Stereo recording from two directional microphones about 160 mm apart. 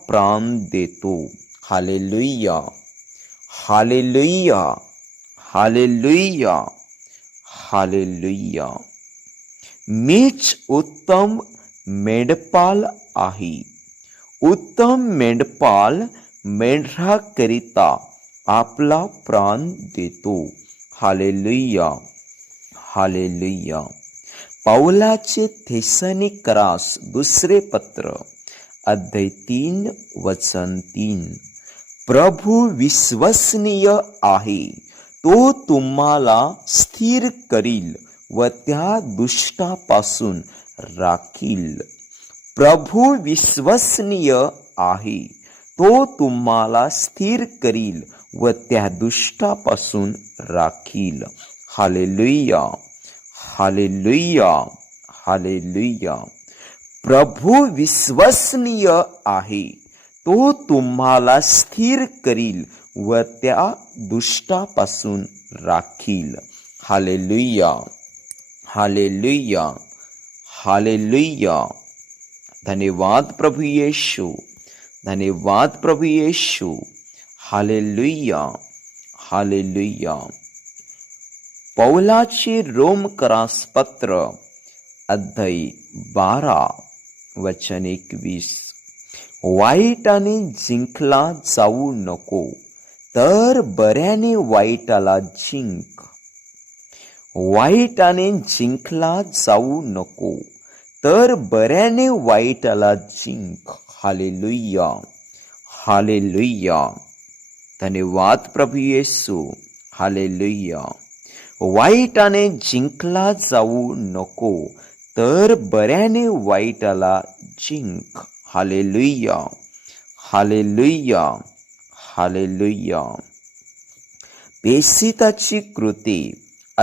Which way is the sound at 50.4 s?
10° left (ahead or behind).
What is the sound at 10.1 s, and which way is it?
Speech, 5° left (ahead or behind).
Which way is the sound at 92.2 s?
10° left (ahead or behind).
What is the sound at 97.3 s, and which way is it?
Speech, 5° left (ahead or behind).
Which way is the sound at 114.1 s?
5° left (ahead or behind).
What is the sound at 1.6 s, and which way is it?
Speech, 25° left (ahead or behind).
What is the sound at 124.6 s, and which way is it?
Speech, 15° left (ahead or behind).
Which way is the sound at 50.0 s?
25° left (ahead or behind).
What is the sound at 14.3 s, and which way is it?
Cricket, 5° left (ahead or behind).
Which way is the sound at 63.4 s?
15° left (ahead or behind).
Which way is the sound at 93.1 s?
20° left (ahead or behind).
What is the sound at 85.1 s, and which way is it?
Speech, 10° left (ahead or behind).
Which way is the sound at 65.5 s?
5° left (ahead or behind).